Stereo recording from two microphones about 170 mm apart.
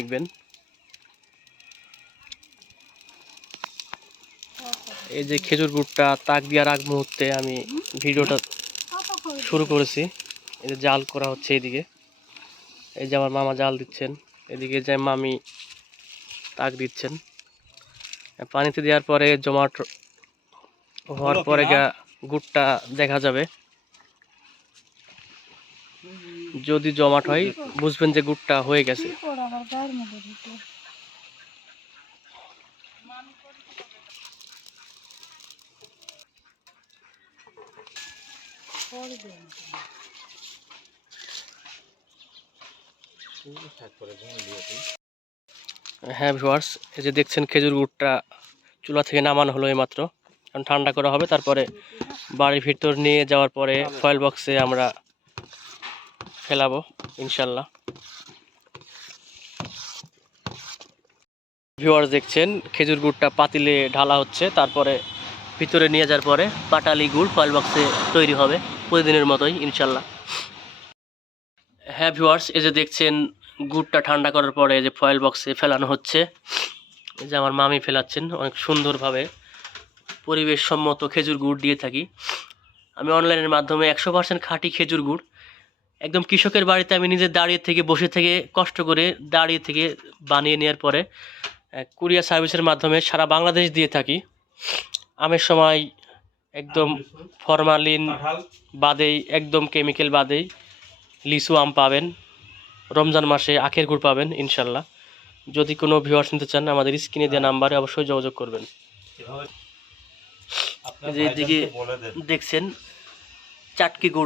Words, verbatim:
দেখবেন এই যে খেজুর গুড়টা তাক দেওয়ার আগ মুহূর্তে আমি ভিডিওটা শুরু করেছি। এই যে জাল করা হচ্ছে, এইদিকে এই যে আমার মামা জাল দিচ্ছেন, এদিকে যে মামি তাক দিচ্ছেন। পানিতে দেওয়ার পরে জমাট হওয়ার পরে গুড়টা দেখা যাবে, যদি জমাট হয় বুঝবেন যে গুড়টা হয়ে গেছে। হ্যাঁ ভিউয়ার্স, এই যে দেখছেন খেজুর গুড়টা চুলা থেকে নামানো হলো এইমাত্র, কারণ ঠান্ডা করা হবে। তারপরে বাড়ির ভিতর নিয়ে যাওয়ার পরে ফয়েল বক্সে আমরা ফেলাবো ইনশাল্লাহ। ভিউয়ার্স দেখছেন খেজুর গুড়টা পাতিলে ঢালা হচ্ছে, তারপরে ভিতরে নিয়ে যাওয়ার পরে পাটালি গুড় ফয়েল বক্সে তৈরি হবে প্রতিদিনের মতোই ইনশাল্লাহ। হ্যাঁ ভিউয়ার্স, এই যে দেখছেন গুড়টা ঠান্ডা করার পরে যে ফয়েল বক্সে ফেলানো হচ্ছে। এই যে আমার মামি ফেলাচ্ছেন, অনেক সুন্দরভাবে পরিবেশ সম্মত খেজুর গুড় দিয়ে থাকি আমি অনলাইনের মাধ্যমে। একশো পার্সেন্ট খাঁটি খেজুর গুড়, একদম কৃষকের বাড়িতে আমি নিজে দাঁড়িয়ে থেকে বসে থেকে কষ্ট করে দাঁড়িয়ে থেকে বানিয়ে নেওয়ার পরে কুরিয়ার সার্ভিসের মাধ্যমে সারা বাংলাদেশ দিয়ে থাকি। আমের সময় একদম ফরমালিন বাদেই, একদম কেমিক্যাল বাদেই লিচু আম পাবেন। রমজান মাসে আখের গুড় পাবেন ইনশাল্লাহ। যদি কোনো ভিউয়ার্স নিতে চান আমাদের স্ক্রিনে দেওয়া নাম্বারে অবশ্যই যোগাযোগ করবেন। যে এদিকে দেখছেন চাটকি গুড়।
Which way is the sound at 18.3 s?
5° left (ahead or behind).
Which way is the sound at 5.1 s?
5° left (ahead or behind).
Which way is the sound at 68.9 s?
Centre (ahead or behind).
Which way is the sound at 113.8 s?
10° left (ahead or behind).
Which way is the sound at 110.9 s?
5° left (ahead or behind).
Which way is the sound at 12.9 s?
10° left (ahead or behind).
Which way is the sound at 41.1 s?
30° right (ahead or behind).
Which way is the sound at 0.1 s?
Centre (ahead or behind).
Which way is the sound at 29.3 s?
30° left (ahead or behind).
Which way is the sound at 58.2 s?
10° right (ahead or behind).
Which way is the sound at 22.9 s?
5° left (ahead or behind).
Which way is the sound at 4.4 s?
20° right (ahead or behind).